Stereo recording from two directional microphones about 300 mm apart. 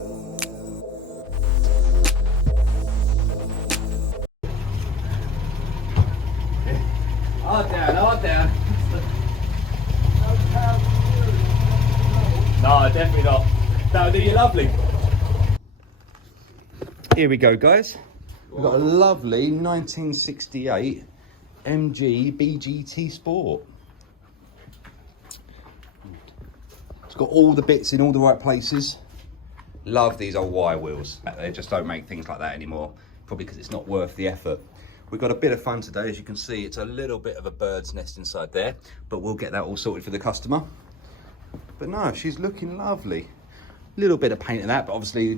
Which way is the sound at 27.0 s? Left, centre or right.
Centre.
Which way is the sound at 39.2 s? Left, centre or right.
Centre.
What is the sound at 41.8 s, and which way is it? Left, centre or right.
Speech, centre.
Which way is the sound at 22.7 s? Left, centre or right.
Centre.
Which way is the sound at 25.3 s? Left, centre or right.
Centre.